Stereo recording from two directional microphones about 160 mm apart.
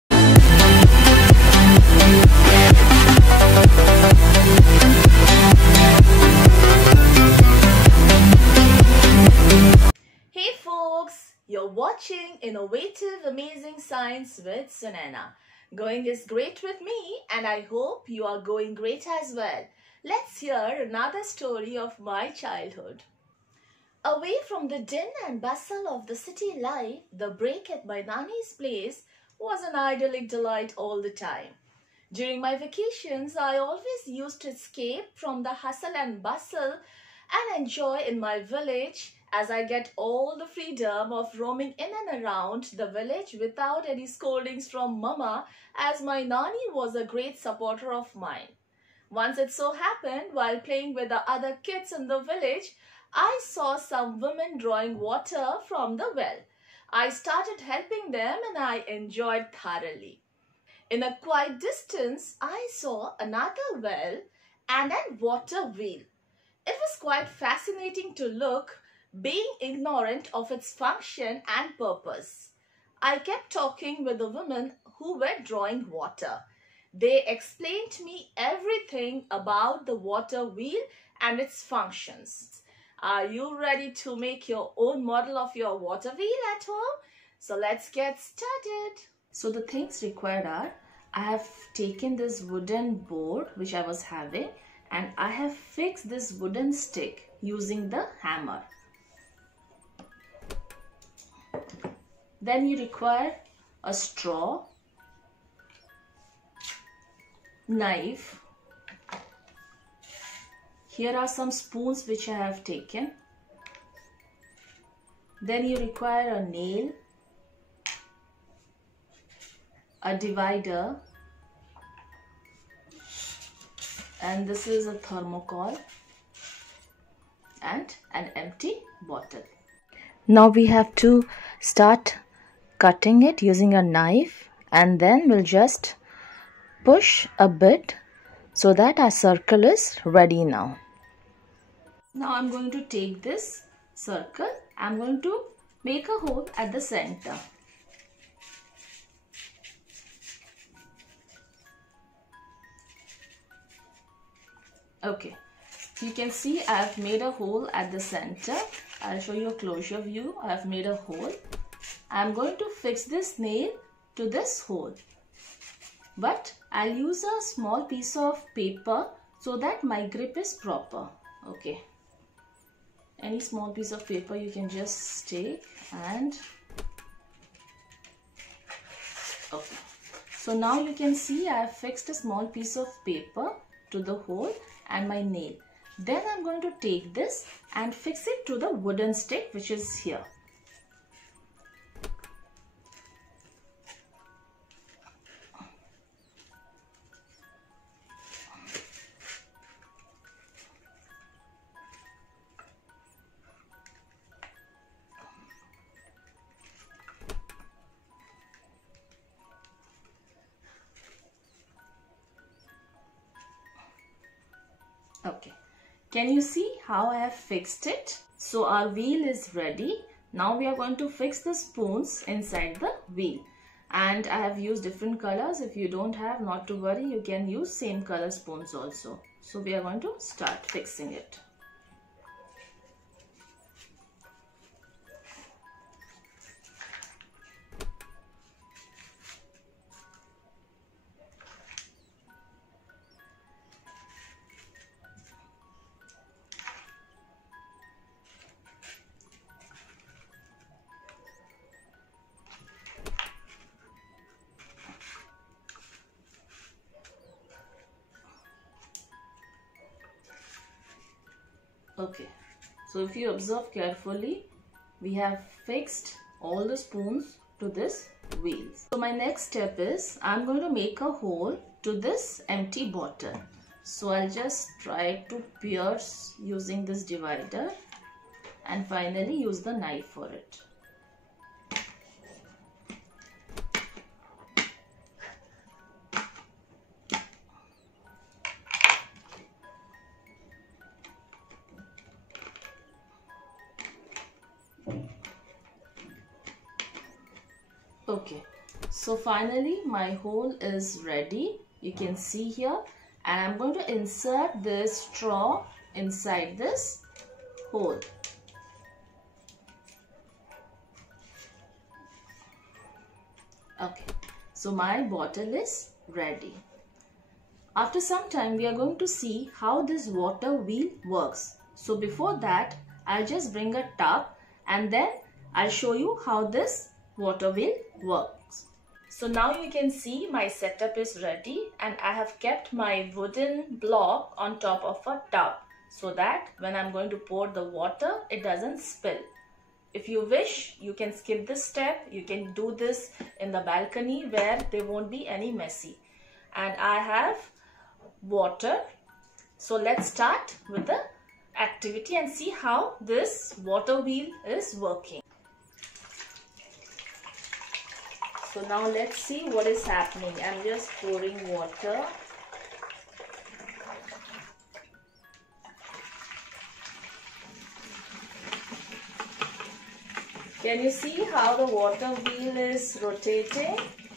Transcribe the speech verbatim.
Hey folks, you're watching Innovative Amazing Science with Sunena. Going is great with me and I hope you are going great as well. Let's hear another story of my childhood. Away from the din and bustle of the city life, the break at my Nani's place was an idyllic delight all the time. During my vacations, I always used to escape from the hustle and bustle and enjoy in my village as I get all the freedom of roaming in and around the village without any scoldings from Mama, as my Nani was a great supporter of mine. Once it so happened, while playing with the other kids in the village, I saw some women drawing water from the well. I started helping them and I enjoyed thoroughly. In a quiet distance, I saw another well and a water wheel. It was quite fascinating to look, being ignorant of its function and purpose. I kept talking with the women who were drawing water. They explained to me everything about the water wheel and its functions. Are you ready to make your own model of your water wheel at home? So let's get started. So the things required are, I have taken this wooden board which I was having and I have fixed this wooden stick using the hammer. Then you require a straw, knife. Here are some spoons which I have taken. Then you require a nail, a divider, and this is a thermocol and an empty bottle. Now we have to start cutting it using a knife, and then we'll just push a bit so that our circle is ready now. Now I'm going to take this circle, I'm going to make a hole at the center. Okay, you can see I have made a hole at the center. I'll show you a closer view. I have made a hole. I'm going to fix this nail to this hole. But I'll use a small piece of paper so that my grip is proper. Okay. Any small piece of paper you can just take and okay. So now you can see I have fixed a small piece of paper to the hole and my nail. Then I'm going to take this and fix it to the wooden stick which is here. Okay, can you see how I have fixed it? So our wheel is ready. Now we are going to fix the spoons inside the wheel. And I have used different colors. If you don't have, not to worry, you can use same color spoons also. So we are going to start fixing it. Okay, so if you observe carefully, we have fixed all the spoons to this wheel. So my next step is I'm going to make a hole to this empty bottle. So I'll just try to pierce using this divider and finally use the knife for it. Okay, so finally my hole is ready. You can see here, and I'm going to insert this straw inside this hole. Okay, so my bottle is ready. After some time we are going to see how this water wheel works. So before that, I'll just bring a tub and then I'll show you how this water wheel works. So now you can see my setup is ready, and I have kept my wooden block on top of a tub so that when I'm going to pour the water, it doesn't spill. If you wish, you can skip this step. You can do this in the balcony where there won't be any messy. And I have water. So let's start with the activity and see how this water wheel is working. So now let's see what is happening. I'm just pouring water. Can you see how the water wheel is rotating?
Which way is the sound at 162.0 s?
20° right (ahead or behind).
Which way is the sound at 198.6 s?
10° right (ahead or behind).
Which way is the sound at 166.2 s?
20° right (ahead or behind).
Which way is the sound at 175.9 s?
10° right (ahead or behind).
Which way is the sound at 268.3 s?
Centre (ahead or behind).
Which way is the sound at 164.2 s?
20° right (ahead or behind).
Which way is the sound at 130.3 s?
15° left (ahead or behind).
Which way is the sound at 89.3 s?
20° right (ahead or behind).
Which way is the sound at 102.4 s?
20° right (ahead or behind).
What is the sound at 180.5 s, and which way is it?
A woman's voice, 15° right (ahead or behind).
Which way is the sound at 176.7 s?
Centre (ahead or behind).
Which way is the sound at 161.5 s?
Centre (ahead or behind).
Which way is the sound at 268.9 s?
20° right (ahead or behind).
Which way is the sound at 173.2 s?
20° right (ahead or behind).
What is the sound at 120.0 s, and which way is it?
A woman's voice, 15° right (ahead or behind).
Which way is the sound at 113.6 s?
Centre (ahead or behind).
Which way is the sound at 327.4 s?
15° right (ahead or behind).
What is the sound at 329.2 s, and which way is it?
A woman's voice, centre (ahead or behind).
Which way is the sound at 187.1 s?
15° right (ahead or behind).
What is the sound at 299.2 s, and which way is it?
A woman's voice, 25° right (ahead or behind).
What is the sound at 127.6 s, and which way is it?
Speech, 15° right (ahead or behind).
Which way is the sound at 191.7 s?
Centre (ahead or behind).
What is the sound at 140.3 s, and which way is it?
Speech, 20° left (ahead or behind).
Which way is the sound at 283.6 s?
Centre (ahead or behind).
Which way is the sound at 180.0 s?
15° right (ahead or behind).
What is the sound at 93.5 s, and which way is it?
A woman's voice, 15° right (ahead or behind).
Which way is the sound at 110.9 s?
15° right (ahead or behind).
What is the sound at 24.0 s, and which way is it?
A woman's voice, centre (ahead or behind).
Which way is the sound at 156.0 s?
20° right (ahead or behind).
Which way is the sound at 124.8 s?
15° right (ahead or behind).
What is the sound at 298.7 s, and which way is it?
Music, centre (ahead or behind).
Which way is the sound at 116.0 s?
15° right (ahead or behind).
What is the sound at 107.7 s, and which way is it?
Speech, 15° right (ahead or behind).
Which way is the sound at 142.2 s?
15° right (ahead or behind).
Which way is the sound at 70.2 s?
5° right (ahead or behind).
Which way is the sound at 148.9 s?
10° right (ahead or behind).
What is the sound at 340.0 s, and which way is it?
A woman's voice, 10° right (ahead or behind).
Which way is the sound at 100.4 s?
Centre (ahead or behind).